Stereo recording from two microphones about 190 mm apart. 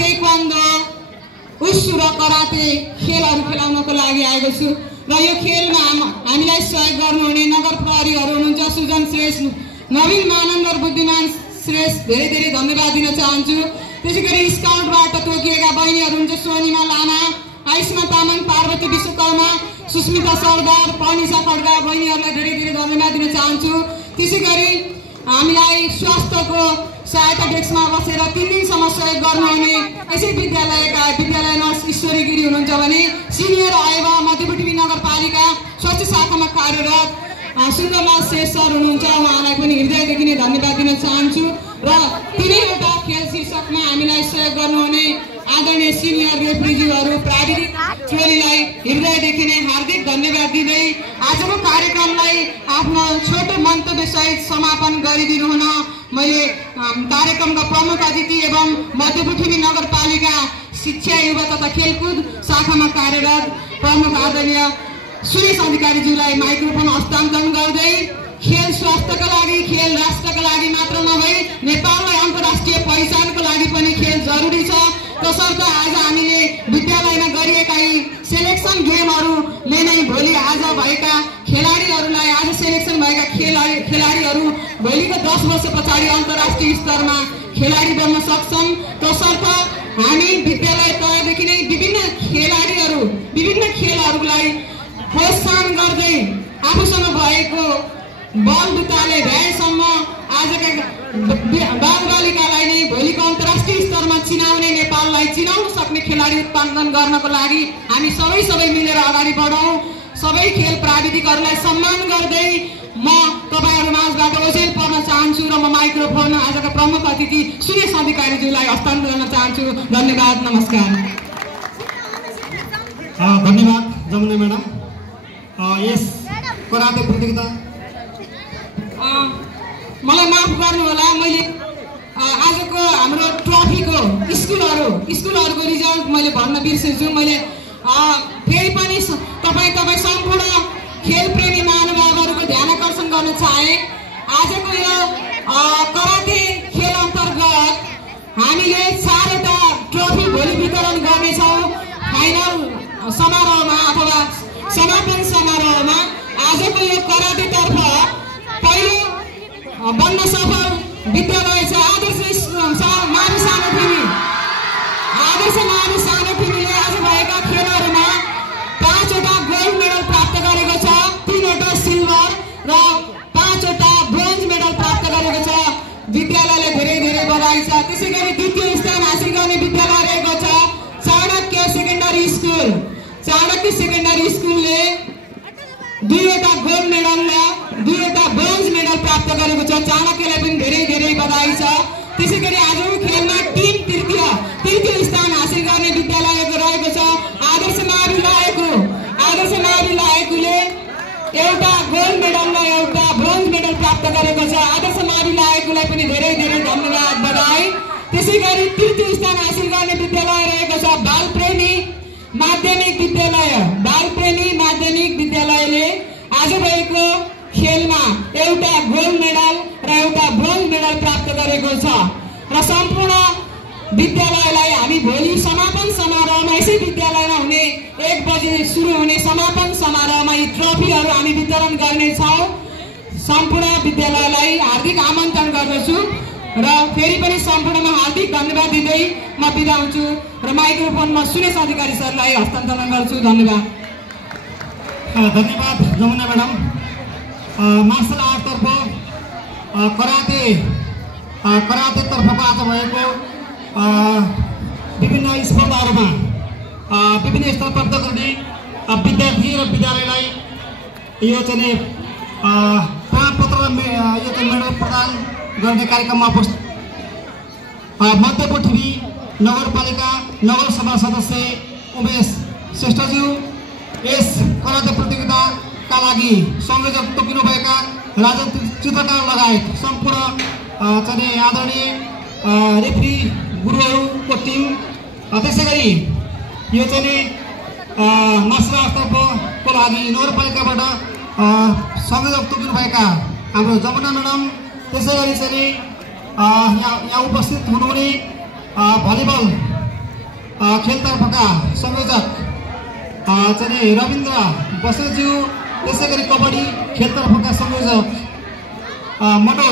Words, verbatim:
Taekwondo उसु र karate खेलहरू खेलाउनको लागि आएको छु र यो खेलमा हामीलाई सहयोग गर्नुहुने नगर प्रहरीहरू हुनुहुन्छ सुजन श्रेष्ठ नवीन मानन्द र बुद्धिमान श्रेष्ठ धेरै धेरै धन्यवाद दिन चाहन्छु। त्यसैगरी स्काउटबाट तोकिएका बहिनीहरू हुन्छ सोनिमा लामा आइस्मा तामाङ पार्वती विश्वकर्मा सुस्मिता सरदार पनिसा खड्का बहिनीहरूलाई धेरै धेरै धन्यवाद दिन चाहन्छु। त्यसैगरी हामीलाई स्वास्थ्यको सहायता डेस्कमा बसेर तीन दिनसम्म सहयोग गर्नुहुने यसै विद्यालयका विद्यालय नर्स ईश्वरी गिरी हुनुहुन्छ भने सिनियर आएवा मध्यपट्टि नगरपालिका स्वास्थ्य शाखामा कार्यरत सुन्दरलाल श्रेष्ठ सर हुनुहुन्छ उहाँलाई पनि हृदयदेखि नै धन्यवाद दिन चाहन्छु। र तिनैवटा खेल शीर्षकमा हामीलाई सहयोग गर्नुहुने आदरणीय सिनियर रेफ्रीज्यूहरू प्राविधिक टोलीलाई हृदयदेखि नै हार्दिक धन्यवाद दिँदै आजको कार्यक्रमलाई आफ्नो छोटो मन्तव्य सहित समापन गरिदिनु हुन मैले कार्यक्रमका प्रमुख अतिथि एवं मध्यपृथ्वी नगरपालिका शिक्षा युवा तथा खेलकुद शाखामा कार्यरत प्रमुख आदरणीय सुरेश अधिकारीज्यूलाई माइक्रोफोन हस्तान्तरण गर्दै खेल स्वास्थ्यका लागि खेल राष्ट्रका लागि मात्र नभई नेपाललाई अन्तर्राष्ट्रिय पहिचानको लागि पनि खेल जरुरी छ। तसर्थ आज हामीले विद्यालयमा गरिएका यी सेलेक्सन गेमहरूले नै भोलि आज भएका खेलाडीहरूलाई आज सेलेक्सन भएका खेलाडी खेलाडीहरू भोलिको दस वर्ष पछाडि अन्तर्राष्ट्रिय स्तरमा खेलाडी बन्न सक्छन्। तसर्थ हामी विद्यालय तहदेखि नै विभिन्न खेलाडीहरू विभिन्न खेलहरूलाई प्रोत्साहन गर्दै आफूसँग भएको बल बुताले भ्याएसम्म आजका बालबालिकालाई नै भोलिको अन्तर्राष्ट्रिय स्तरमा चिनाउने नेपाललाई चिनाउन सक्ने खेलाडी उत्पादन गर्नको लागि हामी सबै सबै मिलेर अगाडि बढौँ। सबै खेल प्राविधिकहरूलाई सम्मान गर्दै म तपाईहरु माझबाट ओझेल पर्न चाहन्छु र म माइक्रोफोन आजका प्रमुख अतिथि सुरेश अधिकारीज्यूलाई हस्तान्तरण गर्न चाहन्छु। धन्यवाद, नमस्कार। धन्यवाद जमुना म्याडम। यस कराते प्रतियोगिता मलाई माफ गर्नु होला, मैले आजको हाम्रो ट्रफीको स्कुलहरू स्कुलहरूको रिजल्ट मैले भन्न बिर्सेछु। मैले फेरि पनि तपाईँ तपाईँ सम्पूर्ण खेलप्रेमी महानुभावहरूको ध्यान आकर्षण गर्न चाहे। आजको यो कराते खेल अन्तर्गत हामीले चारवटा ट्रफी भोलि वितरण गर्नेछौँ। फाइनल समारोहमा अथवा समापन समारोहमा आजको यो करातेतर्फ पहिलो बन्न सफल विद्यालय छ आदर्श मावि सानोफेनी आदर्श मावि सानोफेनीले आज भएका खेलहरुमा पाँचवटा गोल्ड मेडल प्राप्त गरेको छ, तीनवटा सिल्भर र पाँचवटा ब्रोन्ज मेडल प्राप्त गरेको छ। विद्यालयले धेरै धेरै बधाई छ। त्यसैगरी द्वितीय स्थान हासिल गर्ने विद्यालय रहेको छ Chanakya secondary school. Chanakya secondary स्कुलले दुईवटा गोल्ड मेडल र दुईवटा ब्रोन्ज मेडल प्राप्त गरेको छ। चाणक्यलाई पनि धेरै धेरै बधाई छ। त्यसैगरी आजको खेलमा टिम तृतीय तृतीय स्थान हासिल गर्ने विद्यालयको रहेको छ आदर्श मावि लायकु। आदर्श मावि लायकुले एउटा गोल्ड मेडल र एउटा ब्रोन्ज मेडल प्राप्त गरेको छ। आदर्श मावि लायकुलाई पनि धेरै धेरै धन्यवाद बधाई। त्यसैगरी तृतीय स्थान हासिल गर्ने विद्यालय रहेको छ बालप्रेमी माध्यमिक विद्यालय। बालप्रेमी माध्यमिक विद्यालयले आज भएको खेलमा एउटा गोल्ड मेडल र एउटा ब्रोन्ज मेडल प्राप्त गरेको छ र सम्पूर्ण विद्यालयलाई हामी भोलि समापन समारोहमा यसै विद्यालयमा हुने एक बजे सुरु हुने समापन समारोहमा यी ट्रफीहरू हामी वितरण गर्नेछौँ। सम्पूर्ण विद्यालयलाई हार्दिक आमन्त्रण गर्दछु र फेरि पनि सम्पूर्णमा हार्दिक धन्यवाद दिँदै म बिदा हुन्छु र माइक्रोफोनमा सुरेश अधिकारी सरलाई हस्तान्तरण गर्छु। धन्यवाद। धन्यवाद जमुना म्याडम। मार्शल आर्टतर्फ कराते करातेतर्फको आज भएको विभिन्न स्पर्धाहरूमा विभिन्न स्तर प्राप्त गर्ने विद्यार्थी र विद्यालयलाई यो चाहिँ प्रमाणपत्र र यो चाहिँ मेडल प्रदान गर्ने कार्यक्रममा उपस्थित मध्यपृथ्वी नगरपालिका नगरसभा सदस्य उमेश श्रेष्ठज्यू, यस कराते प्रतियोगिताका लागि संयोजक तोकिनुभएका राजन चित्रकार लगायत सम्पूर्ण चाहिँ आदरणीय रेफ्री गुरुहरूको टिम, त्यसै गरी यो चाहिँ मार्शल आर्टतर्फको लागि नगरपालिकाबाट संयोजक तोकिनुभएका हाम्रो जमुना म्याडम, त्यसै गरी चाहिँ यहाँ यहाँ उपस्थित हुनुहुने भलिबल खेलतर्फका संयोजक चाहिँ रविन्द्र बस्नेतज्यू, त्यसै गरी कबड्डी खेलतर्फका संयोजक मनोज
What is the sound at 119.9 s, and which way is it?
A man's voice, 30° right (ahead or behind).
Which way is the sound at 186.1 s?
30° right (ahead or behind).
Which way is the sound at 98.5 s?
30° right (ahead or behind).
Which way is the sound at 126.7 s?
30° right (ahead or behind).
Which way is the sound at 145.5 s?
30° right (ahead or behind).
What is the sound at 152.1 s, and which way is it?
Chatter, 30° right (ahead or behind).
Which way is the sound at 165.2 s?
30° right (ahead or behind).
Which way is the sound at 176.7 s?
25° right (ahead or behind).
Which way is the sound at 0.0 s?
35° right (ahead or behind).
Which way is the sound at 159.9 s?
30° right (ahead or behind).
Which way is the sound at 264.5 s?
20° right (ahead or behind).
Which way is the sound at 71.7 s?
25° right (ahead or behind).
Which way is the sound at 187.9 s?
30° right (ahead or behind).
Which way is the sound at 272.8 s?
20° right (ahead or behind).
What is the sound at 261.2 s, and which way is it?
A man's voice, 30° right (ahead or behind).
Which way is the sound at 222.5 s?
30° right (ahead or behind).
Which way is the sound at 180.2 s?
25° right (ahead or behind).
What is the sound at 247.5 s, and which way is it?
Speech, 30° right (ahead or behind).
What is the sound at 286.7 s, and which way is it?
A man's voice, 35° right (ahead or behind).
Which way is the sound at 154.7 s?
35° right (ahead or behind).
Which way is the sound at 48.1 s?
35° right (ahead or behind).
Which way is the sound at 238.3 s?
30° right (ahead or behind).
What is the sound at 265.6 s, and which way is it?
A man's voice, 20° right (ahead or behind).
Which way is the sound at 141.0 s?
30° right (ahead or behind).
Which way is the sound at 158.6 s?
30° right (ahead or behind).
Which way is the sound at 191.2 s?
30° right (ahead or behind).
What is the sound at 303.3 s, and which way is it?
A man's voice, 25° right (ahead or behind).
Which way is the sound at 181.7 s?
25° right (ahead or behind).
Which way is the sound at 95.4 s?
30° right (ahead or behind).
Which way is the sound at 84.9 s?
25° right (ahead or behind).